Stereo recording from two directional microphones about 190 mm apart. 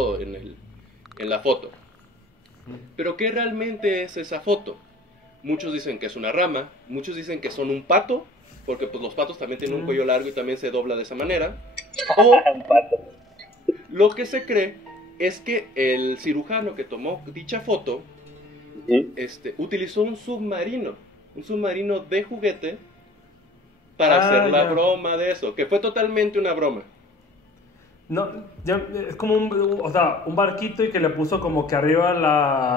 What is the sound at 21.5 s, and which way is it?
Speech, 40° right (ahead or behind).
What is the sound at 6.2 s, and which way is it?
Speech, 45° right (ahead or behind).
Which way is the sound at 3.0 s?
45° right (ahead or behind).